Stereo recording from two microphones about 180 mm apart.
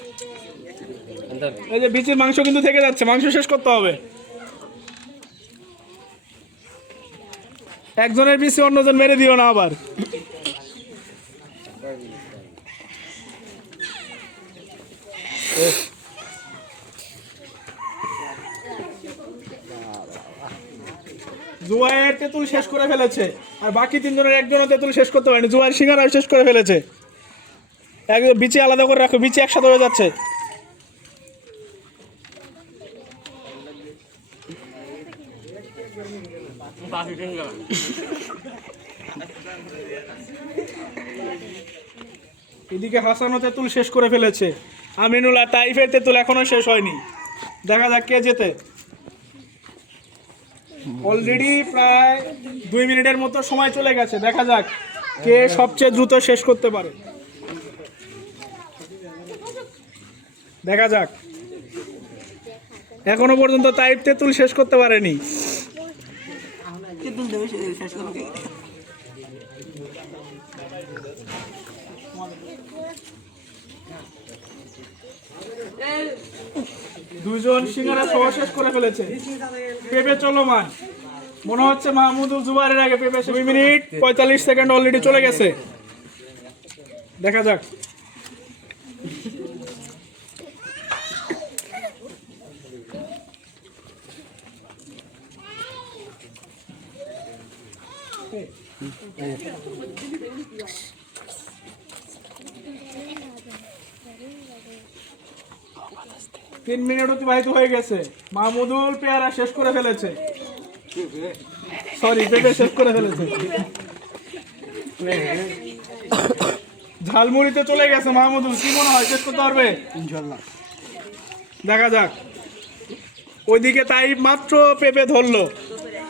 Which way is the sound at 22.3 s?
40° left (ahead or behind).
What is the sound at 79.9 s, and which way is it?
A man's voice, 50° left (ahead or behind).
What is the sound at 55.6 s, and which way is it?
A man's voice, 35° left (ahead or behind).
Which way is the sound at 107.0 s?
40° left (ahead or behind).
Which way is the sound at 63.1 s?
60° left (ahead or behind).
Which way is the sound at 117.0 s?
60° left (ahead or behind).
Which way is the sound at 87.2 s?
50° left (ahead or behind).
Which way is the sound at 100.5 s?
55° right (ahead or behind).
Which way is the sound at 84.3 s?
35° left (ahead or behind).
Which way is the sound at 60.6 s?
55° left (ahead or behind).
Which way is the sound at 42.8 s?
60° left (ahead or behind).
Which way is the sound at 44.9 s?
60° left (ahead or behind).